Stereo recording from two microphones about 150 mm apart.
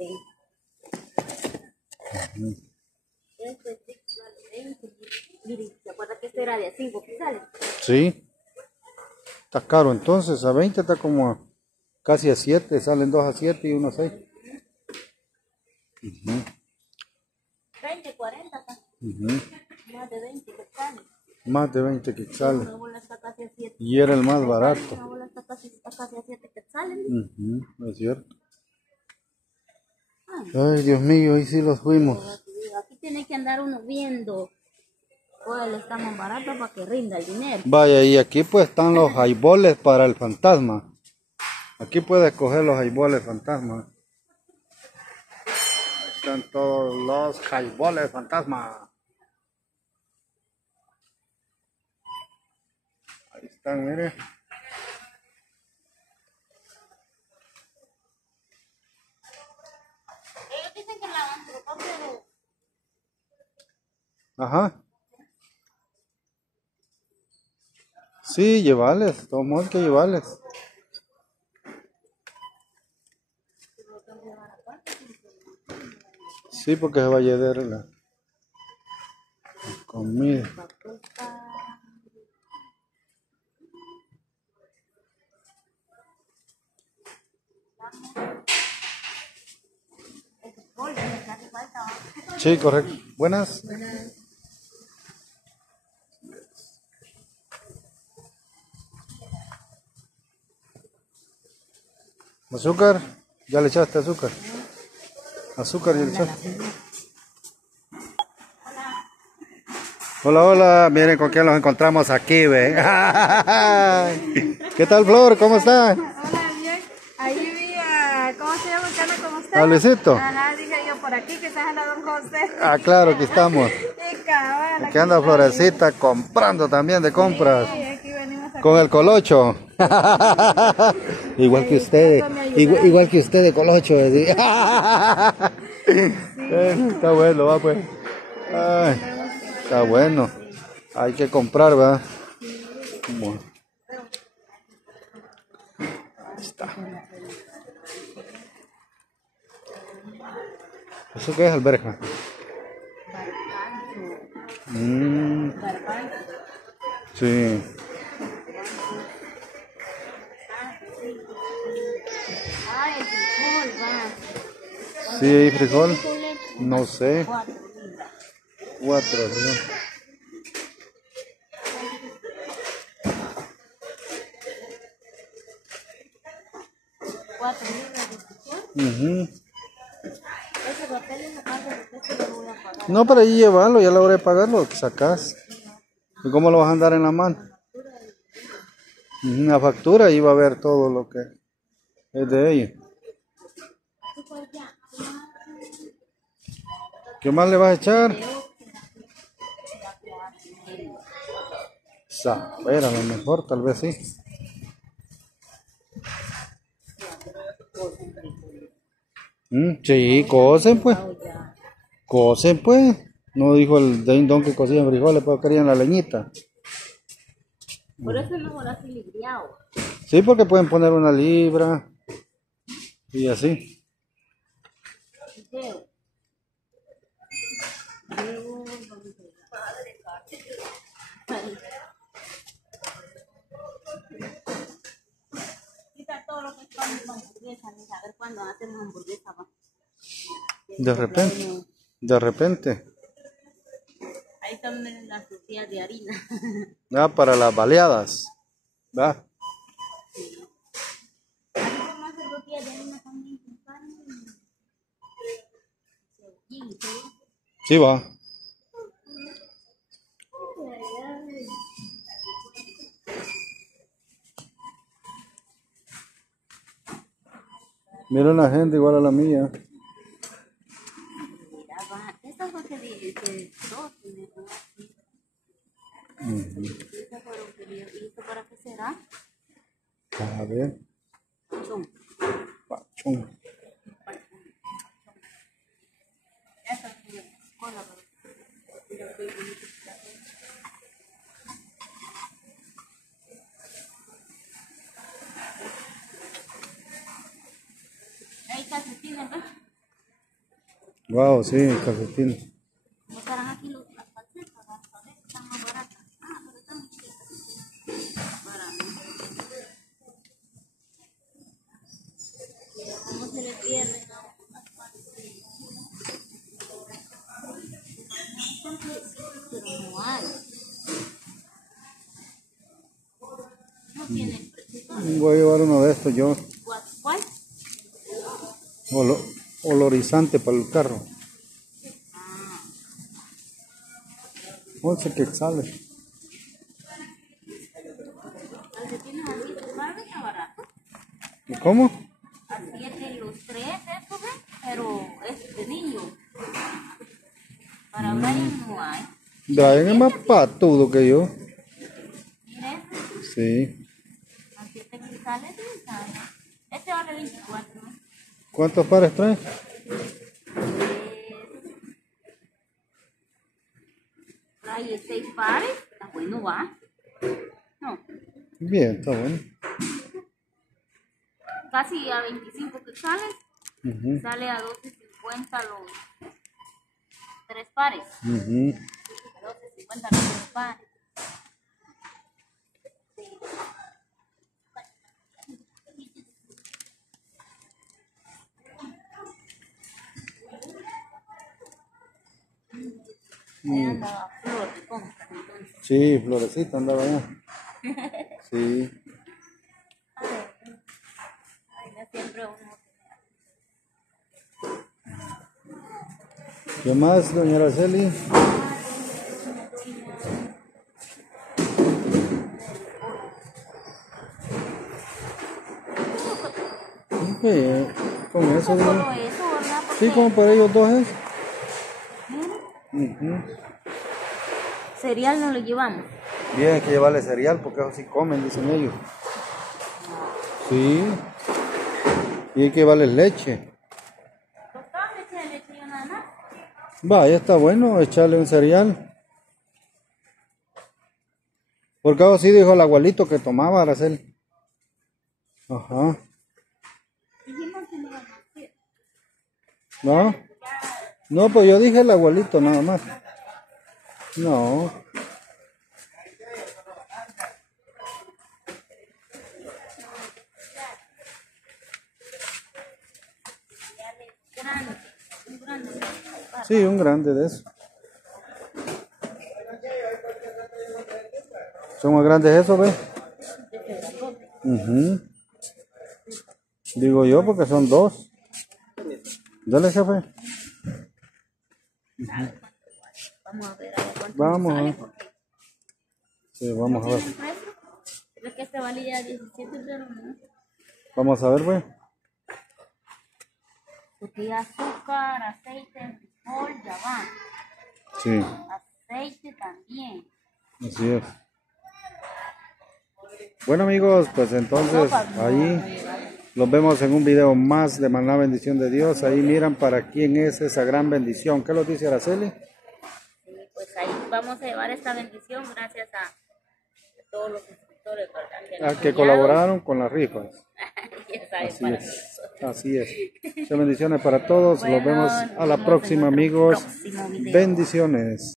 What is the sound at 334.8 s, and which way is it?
Speech, 20° right (ahead or behind).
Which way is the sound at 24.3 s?
30° left (ahead or behind).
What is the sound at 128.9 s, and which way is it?
Speech, 40° left (ahead or behind).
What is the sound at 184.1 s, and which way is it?
Speech, 25° left (ahead or behind).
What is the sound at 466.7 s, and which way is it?
Speech, centre (ahead or behind).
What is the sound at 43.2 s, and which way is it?
Speech, 5° left (ahead or behind).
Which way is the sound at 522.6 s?
5° left (ahead or behind).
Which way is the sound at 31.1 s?
75° left (ahead or behind).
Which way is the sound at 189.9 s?
40° left (ahead or behind).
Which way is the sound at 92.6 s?
30° left (ahead or behind).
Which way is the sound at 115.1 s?
30° left (ahead or behind).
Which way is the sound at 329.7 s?
10° left (ahead or behind).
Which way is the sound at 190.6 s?
5° left (ahead or behind).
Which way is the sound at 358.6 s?
25° left (ahead or behind).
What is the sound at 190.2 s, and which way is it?
Speech, 20° left (ahead or behind).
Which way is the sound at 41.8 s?
30° left (ahead or behind).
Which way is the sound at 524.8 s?
Centre (ahead or behind).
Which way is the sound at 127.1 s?
10° left (ahead or behind).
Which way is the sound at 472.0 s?
10° right (ahead or behind).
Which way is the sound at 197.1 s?
25° left (ahead or behind).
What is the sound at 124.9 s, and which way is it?
A man's voice, 20° left (ahead or behind).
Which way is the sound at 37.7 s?
45° left (ahead or behind).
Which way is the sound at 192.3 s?
45° left (ahead or behind).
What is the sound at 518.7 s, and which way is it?
Speech, 5° left (ahead or behind).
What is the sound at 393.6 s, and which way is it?
Speech, 15° left (ahead or behind).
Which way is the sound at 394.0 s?
5° left (ahead or behind).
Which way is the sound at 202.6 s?
30° left (ahead or behind).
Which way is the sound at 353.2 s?
25° left (ahead or behind).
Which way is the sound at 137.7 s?
45° left (ahead or behind).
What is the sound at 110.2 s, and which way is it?
Speech, 20° left (ahead or behind).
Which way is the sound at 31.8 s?
60° left (ahead or behind).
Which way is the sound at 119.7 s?
30° left (ahead or behind).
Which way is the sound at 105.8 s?
20° left (ahead or behind).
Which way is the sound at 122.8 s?
40° left (ahead or behind).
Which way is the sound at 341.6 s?
15° left (ahead or behind).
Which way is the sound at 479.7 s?
15° left (ahead or behind).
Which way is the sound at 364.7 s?
10° left (ahead or behind).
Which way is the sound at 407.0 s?
55° left (ahead or behind).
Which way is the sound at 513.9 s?
5° left (ahead or behind).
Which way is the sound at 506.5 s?
10° left (ahead or behind).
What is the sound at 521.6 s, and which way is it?
Speech, 10° right (ahead or behind).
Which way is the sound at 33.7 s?
25° right (ahead or behind).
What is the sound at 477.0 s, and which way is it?
Speech, 5° right (ahead or behind).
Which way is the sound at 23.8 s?
45° left (ahead or behind).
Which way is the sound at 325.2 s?
30° right (ahead or behind).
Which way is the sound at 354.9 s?
20° right (ahead or behind).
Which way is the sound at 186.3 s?
40° left (ahead or behind).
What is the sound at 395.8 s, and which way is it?
Speech, 40° left (ahead or behind).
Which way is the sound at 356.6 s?
Centre (ahead or behind).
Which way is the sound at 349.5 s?
25° left (ahead or behind).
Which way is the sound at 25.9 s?
Centre (ahead or behind).